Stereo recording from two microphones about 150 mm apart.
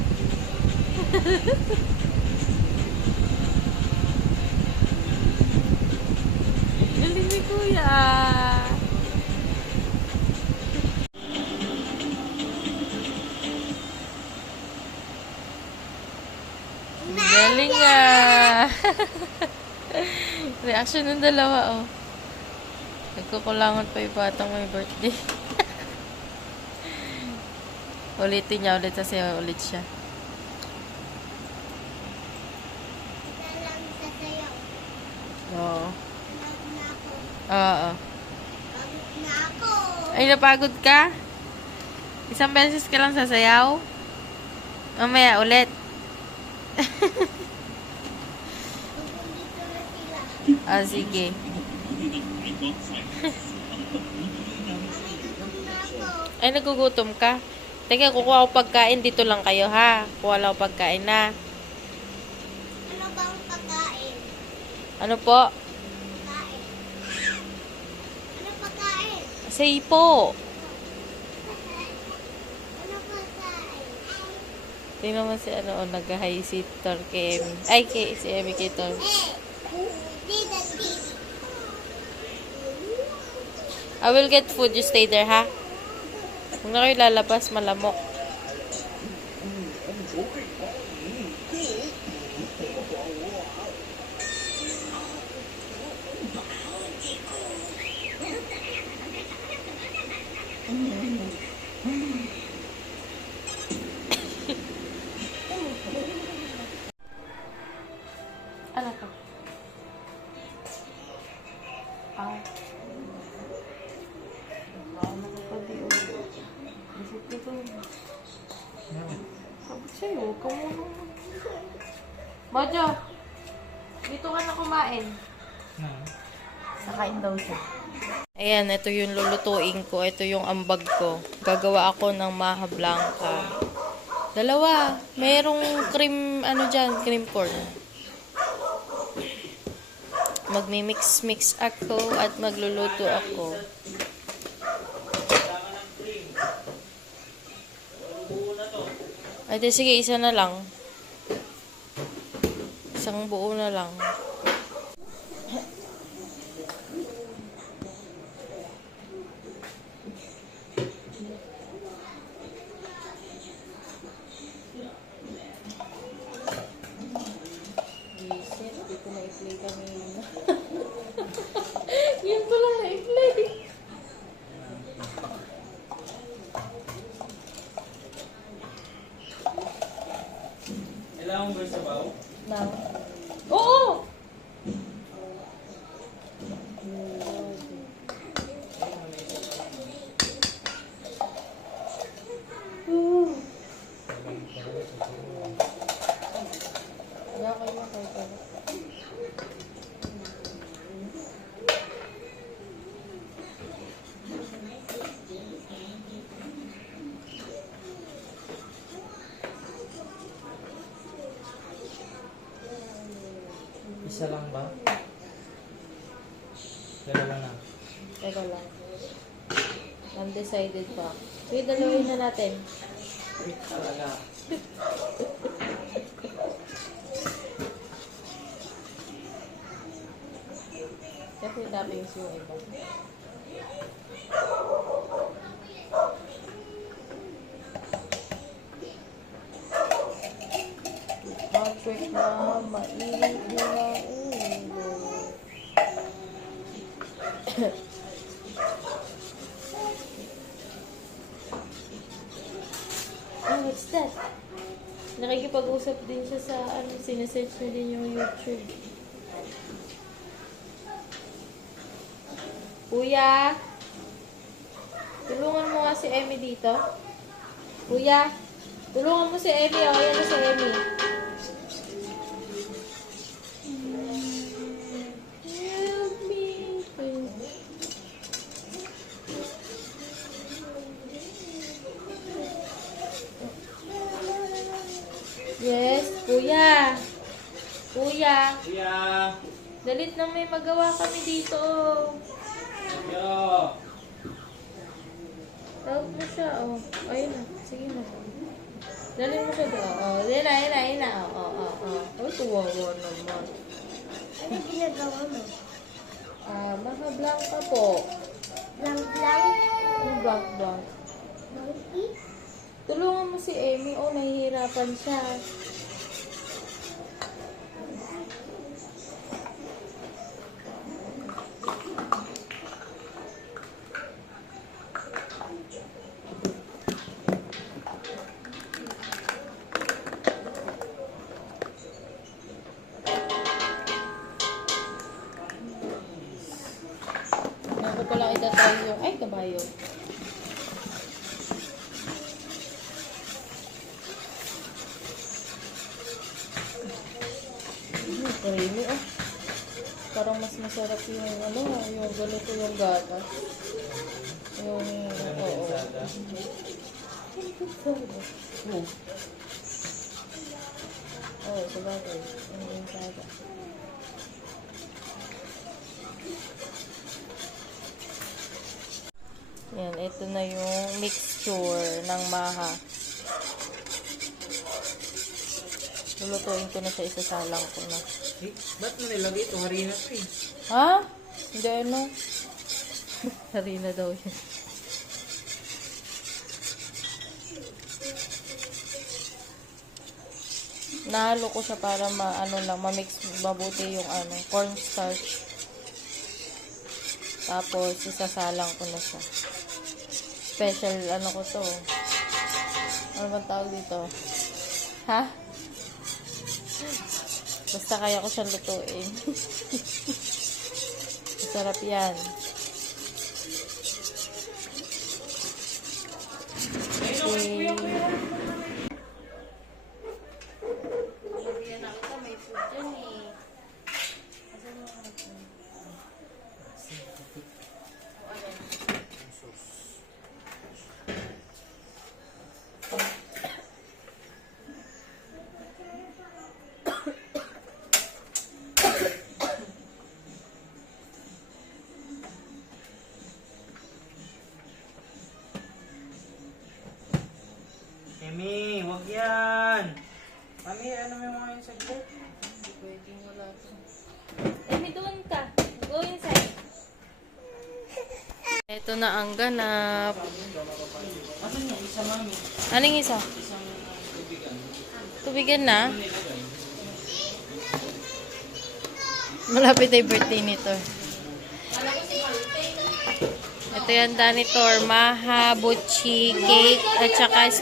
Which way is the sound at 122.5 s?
10° right (ahead or behind).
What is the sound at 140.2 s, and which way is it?
Speech, 15° right (ahead or behind).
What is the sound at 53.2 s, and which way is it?
A woman's voice, centre (ahead or behind).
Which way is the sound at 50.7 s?
5° left (ahead or behind).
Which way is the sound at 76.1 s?
Centre (ahead or behind).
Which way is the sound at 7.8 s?
10° left (ahead or behind).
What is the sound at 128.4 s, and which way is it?
Speech, 5° left (ahead or behind).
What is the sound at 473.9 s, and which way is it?
A child's voice, centre (ahead or behind).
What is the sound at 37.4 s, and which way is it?
A woman's voice, centre (ahead or behind).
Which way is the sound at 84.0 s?
5° right (ahead or behind).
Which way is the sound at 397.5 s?
5° right (ahead or behind).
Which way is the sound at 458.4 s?
Centre (ahead or behind).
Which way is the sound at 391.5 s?
Centre (ahead or behind).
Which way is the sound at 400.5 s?
Centre (ahead or behind).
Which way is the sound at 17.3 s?
5° left (ahead or behind).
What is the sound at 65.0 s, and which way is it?
A woman's voice, centre (ahead or behind).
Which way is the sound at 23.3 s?
Centre (ahead or behind).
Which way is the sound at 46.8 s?
Centre (ahead or behind).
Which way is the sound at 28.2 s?
Centre (ahead or behind).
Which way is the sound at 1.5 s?
10° left (ahead or behind).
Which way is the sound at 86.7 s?
Centre (ahead or behind).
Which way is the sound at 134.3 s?
10° left (ahead or behind).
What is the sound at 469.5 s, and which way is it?
Speech, 15° right (ahead or behind).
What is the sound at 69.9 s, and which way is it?
A woman's voice, 15° right (ahead or behind).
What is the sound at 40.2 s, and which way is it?
A woman's voice, centre (ahead or behind).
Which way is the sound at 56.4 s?
5° right (ahead or behind).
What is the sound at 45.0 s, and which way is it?
A woman's voice, centre (ahead or behind).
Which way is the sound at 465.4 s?
10° left (ahead or behind).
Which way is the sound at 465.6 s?
Centre (ahead or behind).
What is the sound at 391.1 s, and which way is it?
Speech, centre (ahead or behind).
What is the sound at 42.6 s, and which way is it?
A woman's voice, centre (ahead or behind).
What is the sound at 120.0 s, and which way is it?
Speech, 5° right (ahead or behind).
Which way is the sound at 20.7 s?
5° left (ahead or behind).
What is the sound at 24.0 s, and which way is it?
A woman's voice, centre (ahead or behind).